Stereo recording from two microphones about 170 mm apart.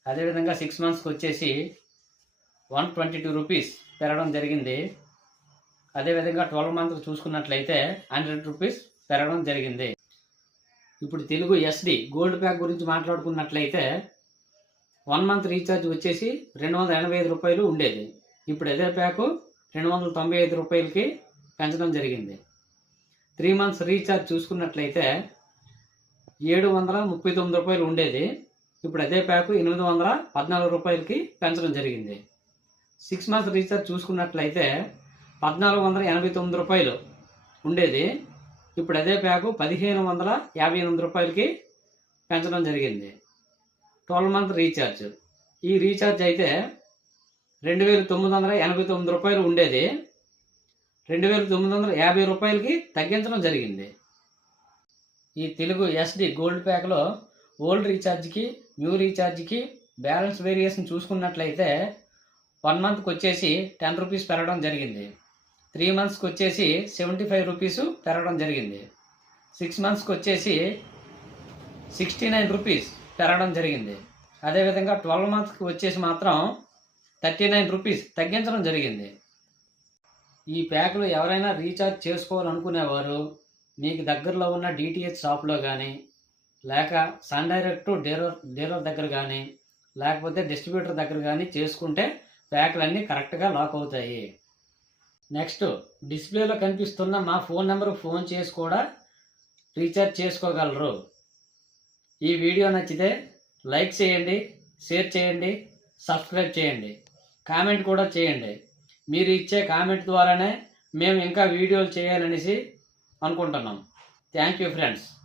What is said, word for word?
అదేవిధంగా సిక్స్ మంత్స్కి వచ్చేసి వన్ ట్వంటీ టూ రూపీస్ పెరగడం జరిగింది. అదేవిధంగా ట్వెల్వ్ మంత్కి చూసుకున్నట్లయితే హండ్రెడ్ రూపీస్ పెరగడం జరిగింది. ఇప్పుడు తెలుగు ఎస్డి గోల్డ్ ప్యాక్ గురించి మాట్లాడుకున్నట్లయితే వన్ మంత్ రీఛార్జ్ వచ్చేసి రెండు వందల ఎనభై ఐదు రూపాయలు ఉండేది. ఇప్పుడు అదే ప్యాకు రెండు వందల తొంభై ఐదు రూపాయలకి పెంచడం జరిగింది. త్రీ మంత్స్ రీఛార్జ్ చూసుకున్నట్లయితే ఏడు వందల ముప్పై తొమ్మిది రూపాయలు ఉండేది. ఇప్పుడు అదే ప్యాకు ఎనిమిది వందల పద్నాలుగు రూపాయలకి పెంచడం జరిగింది. సిక్స్ మంత్స్ రీఛార్జ్ చూసుకున్నట్లయితే పద్నాలుగు వందల ఎనభై తొమ్మిది రూపాయలు ఉండేది. ఇప్పుడు అదే ప్యాకు పదిహేను వందల యాభై ఎనిమిది రూపాయలకి పెంచడం జరిగింది. ట్వెల్వ్ మంత్ రీఛార్జ్, ఈ రీఛార్జ్ అయితే రెండు వేల తొమ్మిది వందల ఎనభై తొమ్మిది రూపాయలు ఉండేది. రెండు వేల తొమ్మిది వందల యాభై రూపాయలకి తగ్గించడం జరిగింది. ఈ Telugu SD gold ప్యాక్లో old రీఛార్జ్కి new రీఛార్జ్కి balance variation చూసుకున్నట్లయితే వన్ మంత్కి వచ్చేసి టెన్ రూపీస్ పెరగడం జరిగింది. త్రీ మంత్స్కి వచ్చేసి సెవెంటీ ఫైవ్ రూపీస్ పెరగడం జరిగింది. సిక్స్ మంత్స్కి వచ్చేసి సిక్స్టీ నైన్ రూపీస్ పెరగడం జరిగింది. అదేవిధంగా ట్వెల్వ్ మంత్స్కి వచ్చేసి మాత్రం థర్టీ నైన్ రూపీస్ తగ్గించడం జరిగింది. ఈ ప్యాక్లో ఎవరైనా రీఛార్జ్ చేసుకోవాలనుకునేవారు మీకు దగ్గరలో ఉన్న డిటిహెచ్ షాప్లో కానీ లేక సన్ డైరెక్ట్ డీలర్ డీలర్ దగ్గర కానీ లేకపోతే డిస్ట్రిబ్యూటర్ దగ్గర కానీ చేసుకుంటే ప్యాక్లు అన్నీ కరెక్ట్గా లాక్ అవుతాయి. నెక్స్ట్ డిస్ప్లేలో కనిపిస్తున్న మా ఫోన్ నెంబర్కి ఫోన్ చేసి కూడా రీఛార్జ్ చేసుకోగలరు. ఈ వీడియో నచ్చితే లైక్ చేయండి, షేర్ చేయండి, సబ్స్క్రైబ్ చేయండి, కామెంట్ కూడా చేయండి. మీరు ఇచ్చే కామెంట్ ద్వారానే మేము ఇంకా వీడియోలు చేయాలనేసి అనుకుంటున్నాం. Thank you friends.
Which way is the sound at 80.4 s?
15° left (ahead or behind).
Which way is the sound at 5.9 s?
10° left (ahead or behind).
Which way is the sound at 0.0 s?
10° left (ahead or behind).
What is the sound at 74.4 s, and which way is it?
Speech, 10° left (ahead or behind).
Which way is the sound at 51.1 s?
10° left (ahead or behind).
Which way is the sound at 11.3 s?
15° left (ahead or behind).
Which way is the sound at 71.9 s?
10° left (ahead or behind).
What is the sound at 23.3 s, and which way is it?
Speech, 15° left (ahead or behind).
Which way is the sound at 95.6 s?
30° left (ahead or behind).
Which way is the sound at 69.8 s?
15° left (ahead or behind).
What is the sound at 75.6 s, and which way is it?
Speech, 10° left (ahead or behind).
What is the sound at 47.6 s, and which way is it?
Speech, 15° left (ahead or behind).